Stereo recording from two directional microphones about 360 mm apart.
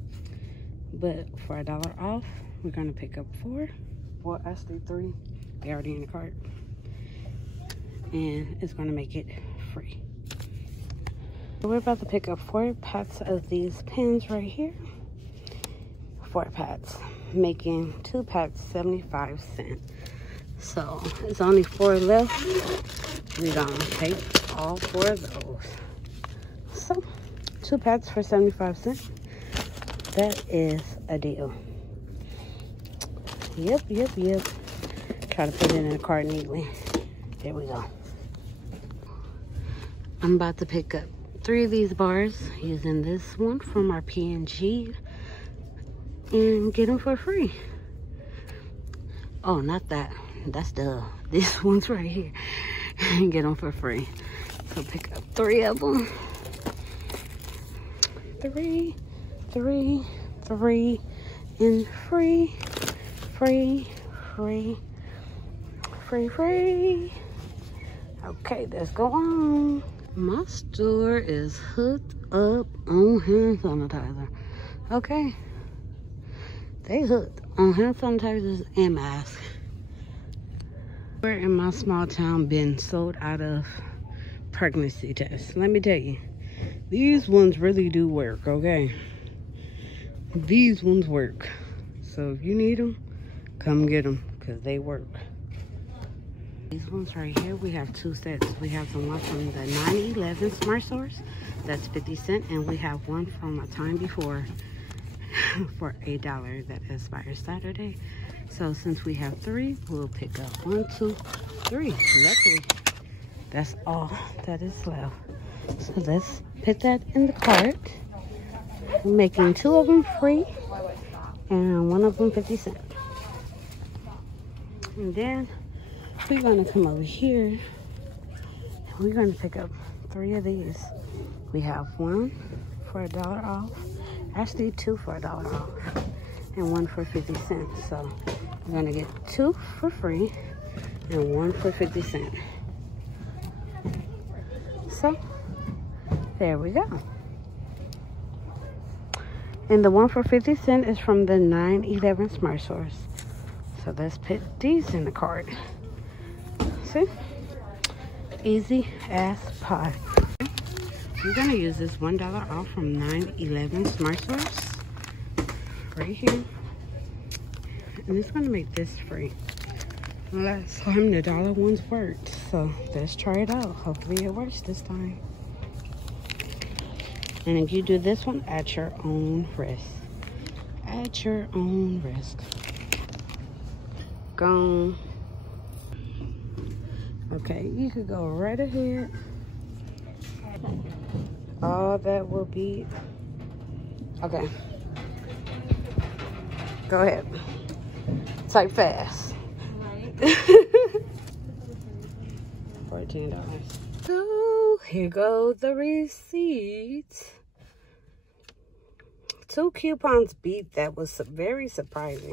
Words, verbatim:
But for a dollar off, we're gonna pick up four. Well, actually three. They're already in the cart. And it's gonna make it free. So we're about to pick up four packs of these pens right here. Four packs, making two packs seventy-five cents. So it's only four left. We're gonna take all four of those. So two packs for seventy-five cents. That is a deal. Yep, yep, yep. Try to put it in the cart neatly. There we go. I'm about to pick up three of these bars using this one from our P and G and get them for free. Oh, not that. That's the, this one's right here. And get them for free. So pick up three of them. Three, three, three, and free, free, free, free, free. Okay, let's go on. My store is hooked up on hand sanitizer. Okay. They hooked on hand sanitizers and masks. Where in my small town been sold out of pregnancy tests? Let me tell you, these ones really do work, okay? These ones work. So if you need them, come get them, because they work. These ones right here, we have two sets. We have the one from the nine eleven Smart Source, that's fifty cents, and we have one from a time before for a dollar that expires Saturday. So since we have three, we'll pick up one, two, three. Luckily, that's all that is left. So let's put that in the cart. I'm making two of them free and one of them fifty cents. And then we're gonna come over here and we're gonna pick up three of these. We have one for a dollar off, actually two for a dollar off, and one for fifty cents. So we're gonna get two for free and one for fifty cents. So there we go. And the one for fifty cents is from the nine eleven Smart Source. So let's put these in the cart. See? Easy as pie. We're gonna use this one dollar off from nine eleven Smart Source right here. And it's gonna make this free. Last time the dollar ones worked. So let's try it out. Hopefully it works this time. And if you do this one at your own risk. At your own risk. Gone. Okay, you could go right ahead. All that will be... Okay. Go ahead. Type fast. Right. fourteen dollars. So, here goes the receipt. Two coupons beat. That was very surprising.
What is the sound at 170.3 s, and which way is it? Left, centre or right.
Speech, centre.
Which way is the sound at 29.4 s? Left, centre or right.
Centre.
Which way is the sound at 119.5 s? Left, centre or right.
Centre.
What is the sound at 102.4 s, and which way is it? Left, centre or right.
Speech, centre.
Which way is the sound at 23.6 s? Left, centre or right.
Centre.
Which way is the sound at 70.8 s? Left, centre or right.
Centre.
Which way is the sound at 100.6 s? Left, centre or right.
Centre.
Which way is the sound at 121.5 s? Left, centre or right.
Centre.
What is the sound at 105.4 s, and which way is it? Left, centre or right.
Speech, centre.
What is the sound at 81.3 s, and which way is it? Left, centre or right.
Speech, centre.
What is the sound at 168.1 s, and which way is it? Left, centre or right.
Speech, centre.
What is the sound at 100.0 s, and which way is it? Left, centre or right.
Speech, left.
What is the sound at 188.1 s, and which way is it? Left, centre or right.
Speech, centre.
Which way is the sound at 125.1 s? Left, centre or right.
Centre.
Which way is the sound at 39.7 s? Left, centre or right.
Centre.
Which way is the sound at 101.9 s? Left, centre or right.
Left.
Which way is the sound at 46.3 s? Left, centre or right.
Centre.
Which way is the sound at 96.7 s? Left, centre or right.
Centre.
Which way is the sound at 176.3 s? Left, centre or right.
Left.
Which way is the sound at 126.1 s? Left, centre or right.
Centre.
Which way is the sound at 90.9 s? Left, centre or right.
Centre.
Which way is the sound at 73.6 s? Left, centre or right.
Centre.